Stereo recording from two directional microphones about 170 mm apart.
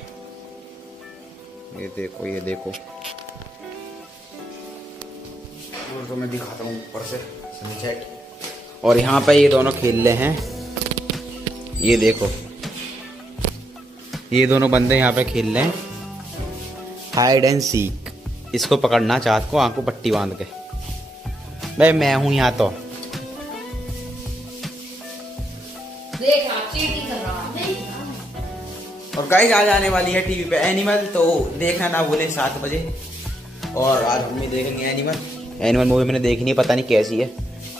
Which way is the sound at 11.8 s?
Centre (ahead or behind).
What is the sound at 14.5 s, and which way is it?
A man's voice, 10° right (ahead or behind).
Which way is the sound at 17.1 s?
20° right (ahead or behind).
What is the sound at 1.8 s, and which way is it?
Speech, 10° left (ahead or behind).